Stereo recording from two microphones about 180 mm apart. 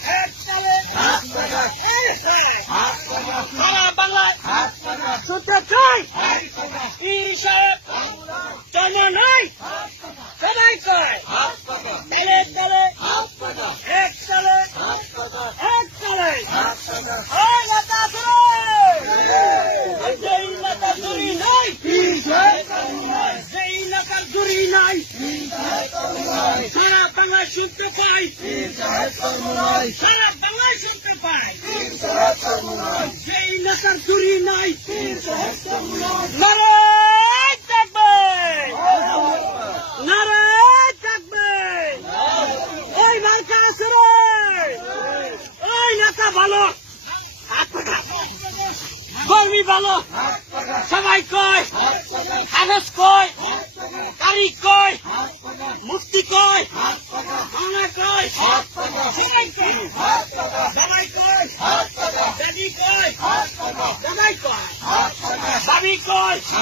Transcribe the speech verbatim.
সারা বাংলায় শুনতে চাই ই সাহেব কেন নাই সবাই কয় তালে তালে এক সালে এক সালে ওই নেতা চুরি যেই নেতা চুরি নাই যেই নেতার চুরি নাই সারা বাংলায় শুনতে পাই সারা বাংলায় শুনতে পাই যেই নেতার চুরি নাই নারায় থাকবে নারায় থাকবে ওই মার্কা আছে ওই নেতা ভালো কর্মী ভালো সবাই কয় কাগজ কয় কারি কয় মুক্তি কয় মানা কয় সবাই কয় সবাই কয় দাদি কয় সবাই কয় দাবি কয়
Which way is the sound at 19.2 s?
60° right (ahead or behind).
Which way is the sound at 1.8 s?
55° left (ahead or behind).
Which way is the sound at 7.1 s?
20° right (ahead or behind).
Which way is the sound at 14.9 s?
30° left (ahead or behind).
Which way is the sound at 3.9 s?
30° left (ahead or behind).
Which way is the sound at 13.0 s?
30° left (ahead or behind).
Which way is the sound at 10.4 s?
60° right (ahead or behind).